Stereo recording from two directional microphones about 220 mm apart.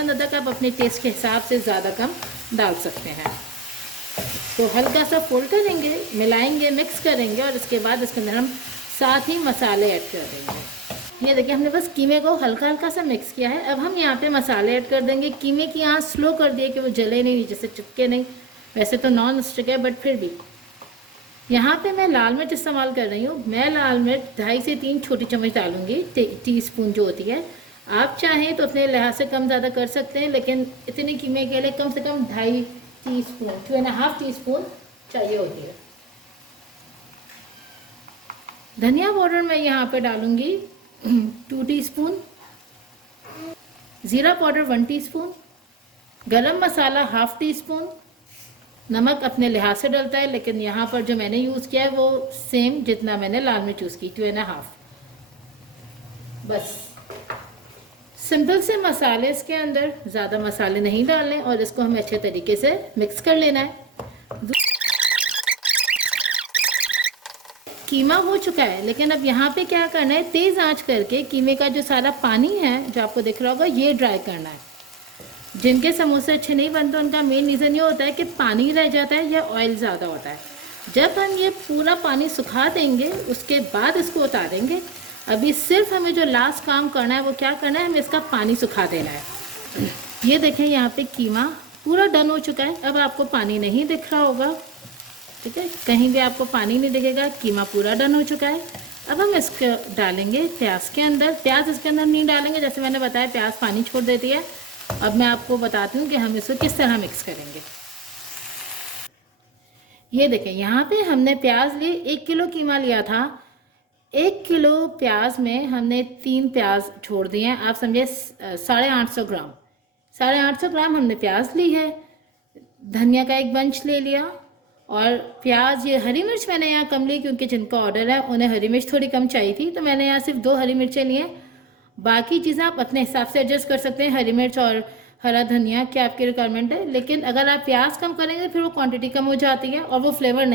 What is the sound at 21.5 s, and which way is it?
Speech, 50° right (ahead or behind).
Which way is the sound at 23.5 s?
50° right (ahead or behind).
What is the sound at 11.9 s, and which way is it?
Speech, 50° right (ahead or behind).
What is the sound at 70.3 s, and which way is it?
A woman's voice, 50° right (ahead or behind).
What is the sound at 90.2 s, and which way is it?
A woman's voice, 45° right (ahead or behind).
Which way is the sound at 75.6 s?
55° right (ahead or behind).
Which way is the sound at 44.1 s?
45° right (ahead or behind).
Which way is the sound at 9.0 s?
55° right (ahead or behind).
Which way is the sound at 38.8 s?
45° right (ahead or behind).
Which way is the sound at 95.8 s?
50° right (ahead or behind).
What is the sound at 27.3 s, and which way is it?
A woman's voice, 50° right (ahead or behind).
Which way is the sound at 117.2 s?
45° right (ahead or behind).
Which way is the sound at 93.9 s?
45° right (ahead or behind).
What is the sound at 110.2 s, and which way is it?
Speech, 45° right (ahead or behind).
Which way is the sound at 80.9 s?
55° right (ahead or behind).